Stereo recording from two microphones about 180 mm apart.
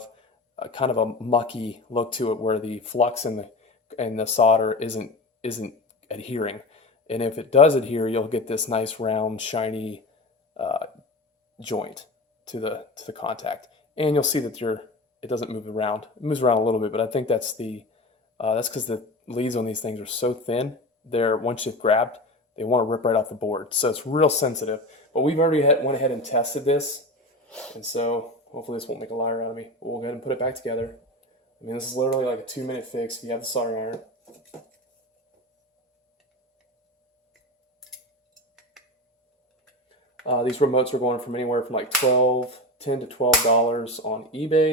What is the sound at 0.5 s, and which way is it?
Speech, 30° left (ahead or behind).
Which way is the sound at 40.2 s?
30° left (ahead or behind).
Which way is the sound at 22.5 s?
35° left (ahead or behind).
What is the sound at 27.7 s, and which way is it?
Speech, 40° left (ahead or behind).